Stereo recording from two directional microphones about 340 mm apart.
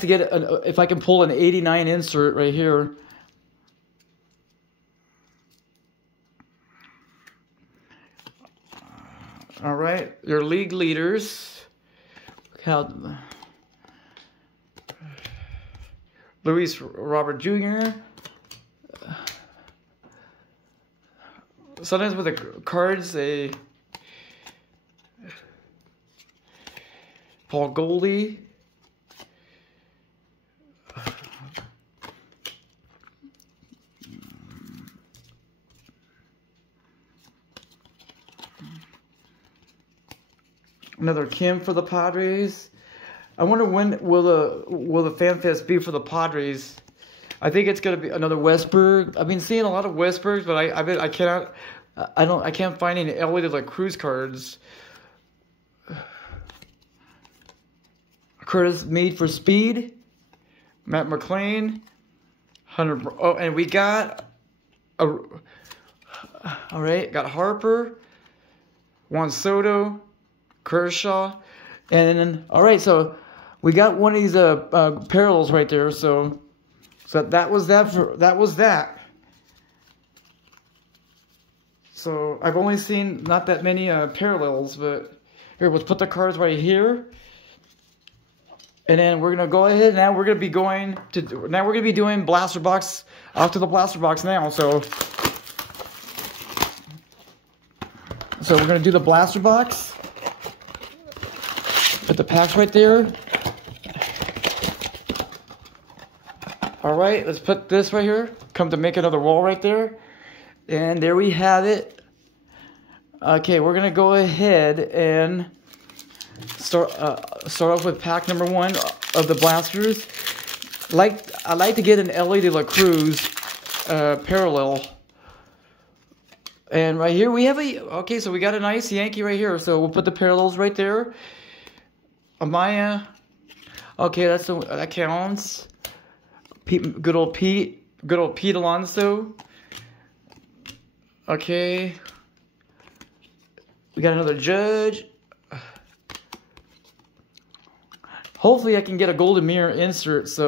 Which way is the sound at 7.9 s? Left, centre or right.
Centre.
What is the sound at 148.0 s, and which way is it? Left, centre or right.
Speech, centre.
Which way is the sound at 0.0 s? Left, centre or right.
Centre.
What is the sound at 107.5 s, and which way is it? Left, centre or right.
Speech, centre.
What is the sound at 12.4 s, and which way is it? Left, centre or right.
Speech, centre.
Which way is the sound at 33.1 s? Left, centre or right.
Centre.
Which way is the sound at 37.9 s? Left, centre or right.
Centre.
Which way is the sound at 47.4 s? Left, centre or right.
Centre.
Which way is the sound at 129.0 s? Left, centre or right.
Centre.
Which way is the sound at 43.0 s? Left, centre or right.
Centre.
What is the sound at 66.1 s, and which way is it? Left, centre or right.
Speech, centre.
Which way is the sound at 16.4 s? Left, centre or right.
Centre.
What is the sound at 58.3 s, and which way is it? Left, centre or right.
Speech, centre.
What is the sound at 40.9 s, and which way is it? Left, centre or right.
Speech, centre.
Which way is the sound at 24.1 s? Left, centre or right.
Centre.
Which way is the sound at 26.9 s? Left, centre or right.
Centre.